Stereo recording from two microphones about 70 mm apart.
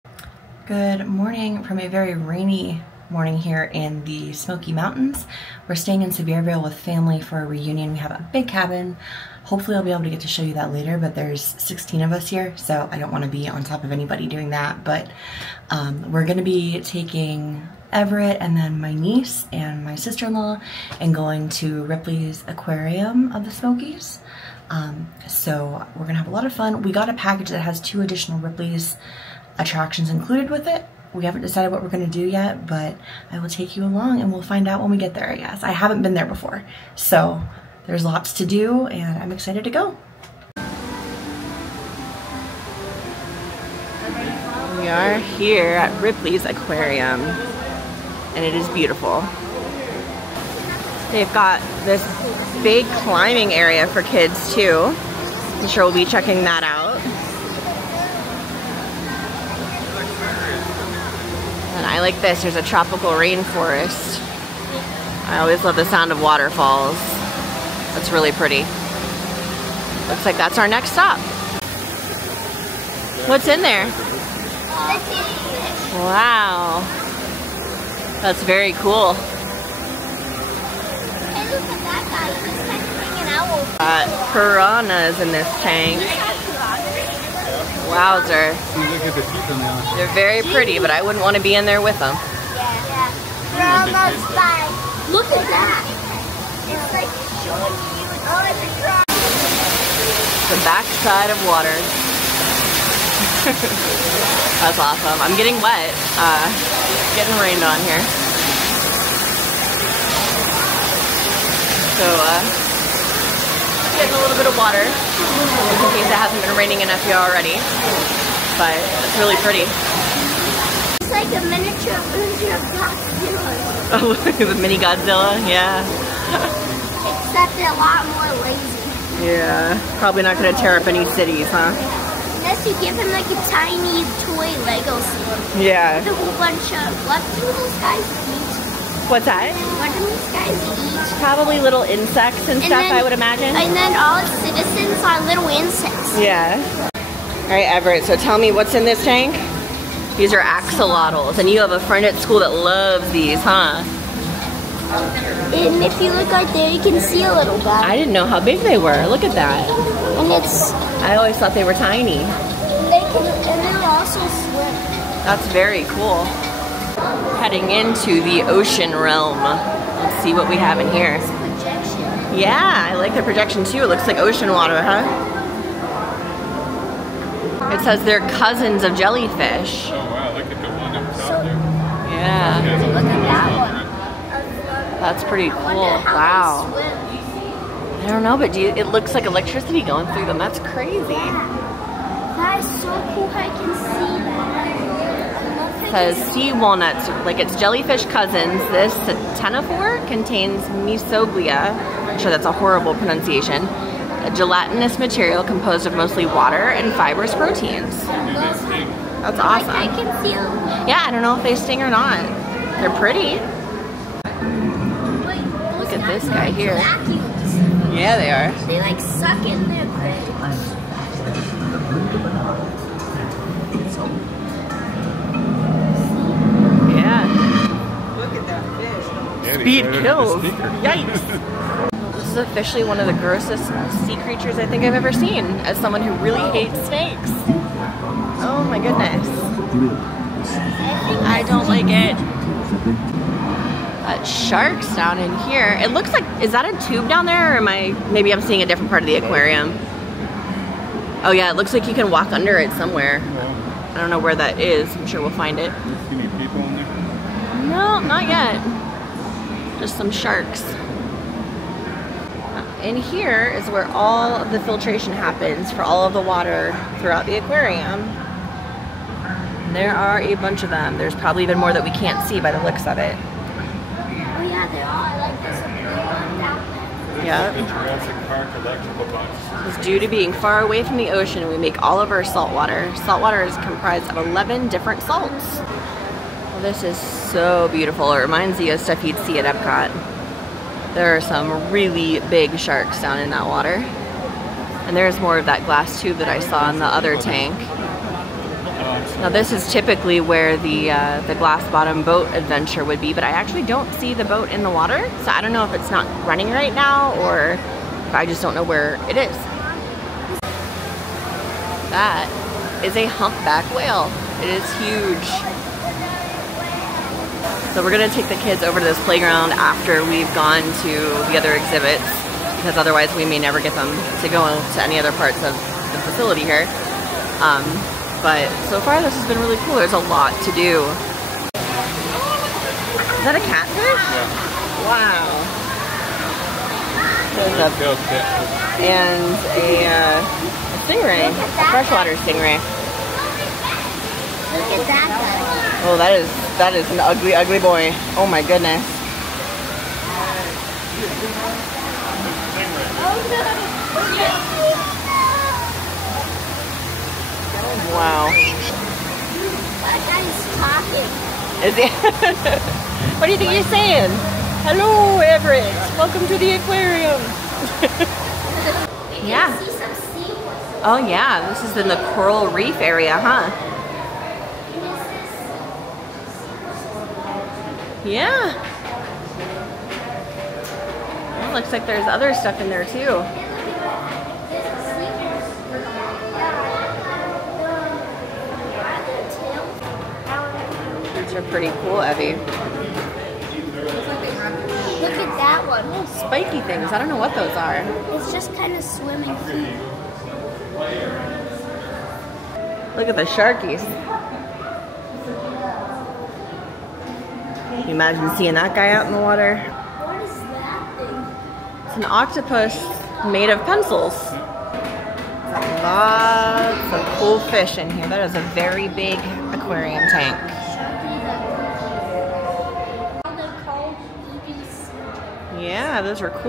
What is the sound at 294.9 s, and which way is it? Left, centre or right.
Speech, centre.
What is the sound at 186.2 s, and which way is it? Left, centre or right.
Speech, left.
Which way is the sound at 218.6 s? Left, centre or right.
Right.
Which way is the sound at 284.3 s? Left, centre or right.
Centre.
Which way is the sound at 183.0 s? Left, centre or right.
Left.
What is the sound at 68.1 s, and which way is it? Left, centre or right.
Speech, centre.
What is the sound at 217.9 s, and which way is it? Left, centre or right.
Speech, centre.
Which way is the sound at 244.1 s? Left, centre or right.
Centre.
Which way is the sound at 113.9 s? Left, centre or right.
Centre.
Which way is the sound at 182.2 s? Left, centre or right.
Centre.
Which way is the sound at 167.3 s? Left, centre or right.
Centre.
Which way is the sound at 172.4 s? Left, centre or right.
Centre.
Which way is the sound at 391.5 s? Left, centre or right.
Centre.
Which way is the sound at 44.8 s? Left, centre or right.
Centre.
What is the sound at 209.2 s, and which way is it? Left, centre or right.
A woman's voice, centre.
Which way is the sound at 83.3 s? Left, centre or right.
Centre.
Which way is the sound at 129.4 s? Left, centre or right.
Left.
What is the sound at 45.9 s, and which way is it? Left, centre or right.
Speech, centre.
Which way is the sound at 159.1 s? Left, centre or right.
Centre.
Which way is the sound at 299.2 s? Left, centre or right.
Centre.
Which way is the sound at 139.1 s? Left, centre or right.
Left.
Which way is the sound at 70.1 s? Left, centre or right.
Centre.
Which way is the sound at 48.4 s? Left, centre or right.
Centre.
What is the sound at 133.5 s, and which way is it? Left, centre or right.
Speech, left.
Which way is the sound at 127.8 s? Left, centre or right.
Left.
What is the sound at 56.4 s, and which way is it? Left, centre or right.
Speech, left.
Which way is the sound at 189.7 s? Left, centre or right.
Centre.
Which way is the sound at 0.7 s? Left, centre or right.
Centre.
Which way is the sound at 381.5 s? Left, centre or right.
Centre.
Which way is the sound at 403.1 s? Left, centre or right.
Left.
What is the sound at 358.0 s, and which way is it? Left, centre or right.
Speech, centre.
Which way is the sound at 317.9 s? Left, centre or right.
Centre.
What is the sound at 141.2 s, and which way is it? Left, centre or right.
Speech, left.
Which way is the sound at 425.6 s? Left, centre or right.
Centre.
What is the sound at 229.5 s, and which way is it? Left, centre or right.
A man's voice, right.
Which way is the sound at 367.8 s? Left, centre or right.
Centre.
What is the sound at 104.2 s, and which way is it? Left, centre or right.
Speech, centre.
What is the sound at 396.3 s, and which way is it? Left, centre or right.
A woman's voice, centre.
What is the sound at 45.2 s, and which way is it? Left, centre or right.
Speech, centre.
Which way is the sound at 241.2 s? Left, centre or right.
Centre.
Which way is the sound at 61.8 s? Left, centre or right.
Centre.